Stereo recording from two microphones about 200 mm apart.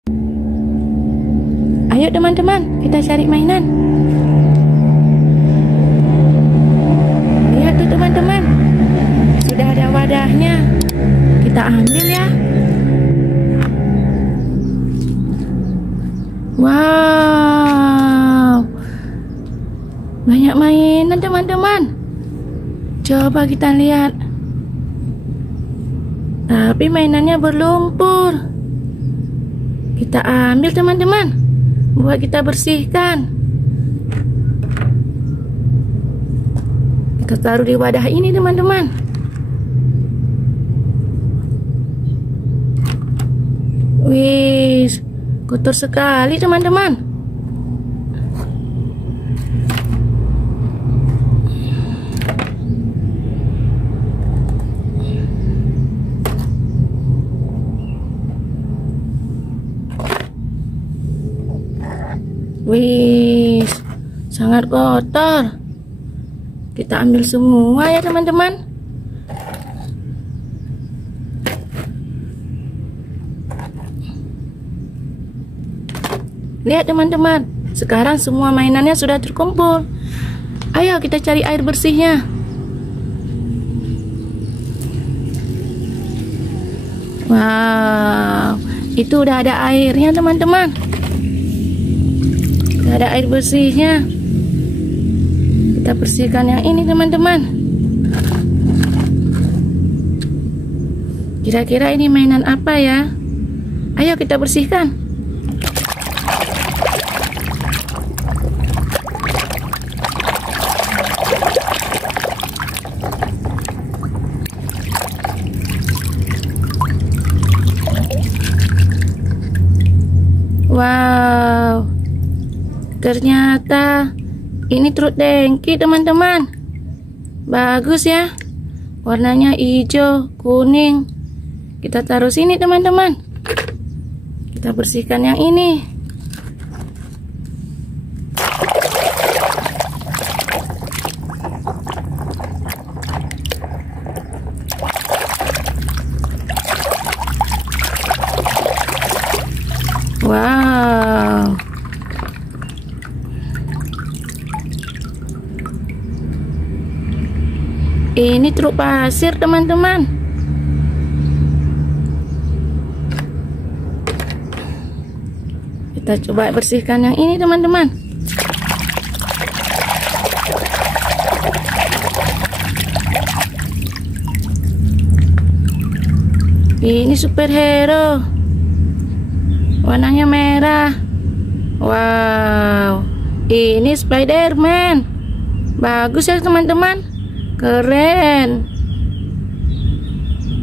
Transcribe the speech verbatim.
Ayo teman-teman, kita cari mainan. Lihat tuh teman-teman, sudah ada wadahnya. Kita ambil ya. Wow, banyak mainan teman-teman. Coba kita lihat. Tapi mainannya berlumpur. Kita ambil teman-teman, buat kita bersihkan. Kita taruh di wadah ini teman-teman. Wih, kotor sekali teman-teman. Wih, sangat kotor. Kita ambil semua ya teman-teman. Lihat teman-teman, sekarang semua mainannya sudah terkumpul. Ayo kita cari air bersihnya. Wow, itu udah ada airnya teman-teman. Udah ada air bersihnya. Kita bersihkan yang ini teman-teman. Kira-kira ini mainan apa ya? Ayo kita bersihkan. Wow, ternyata ini truk tangki teman-teman. Bagus ya, warnanya hijau, kuning. Kita taruh sini teman-teman. Kita bersihkan yang ini. Wow, ini truk pasir teman-teman. Kita coba bersihkan yang ini teman-teman. Ini superhero, warnanya merah. Wow, ini Spiderman. Bagus ya teman-teman, keren.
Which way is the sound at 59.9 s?
25° right (ahead or behind).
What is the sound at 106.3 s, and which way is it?
Pour, centre (ahead or behind).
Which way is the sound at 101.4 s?
Centre (ahead or behind).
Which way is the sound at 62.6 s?
5° right (ahead or behind).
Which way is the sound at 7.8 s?
5° right (ahead or behind).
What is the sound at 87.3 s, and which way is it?
Speech, centre (ahead or behind).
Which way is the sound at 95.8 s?
10° right (ahead or behind).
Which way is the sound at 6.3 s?
20° left (ahead or behind).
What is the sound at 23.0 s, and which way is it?
A woman's voice, centre (ahead or behind).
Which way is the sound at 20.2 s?
Centre (ahead or behind).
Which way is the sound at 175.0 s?
5° left (ahead or behind).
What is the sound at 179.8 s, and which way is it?
Speech, centre (ahead or behind).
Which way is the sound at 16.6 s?
Centre (ahead or behind).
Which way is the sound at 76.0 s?
5° right (ahead or behind).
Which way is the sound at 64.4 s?
Centre (ahead or behind).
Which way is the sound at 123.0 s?
5° right (ahead or behind).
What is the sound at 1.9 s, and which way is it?
A woman's voice, 5° right (ahead or behind).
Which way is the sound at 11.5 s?
Centre (ahead or behind).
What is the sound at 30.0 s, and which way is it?
Speech, 5° right (ahead or behind).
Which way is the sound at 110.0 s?
Centre (ahead or behind).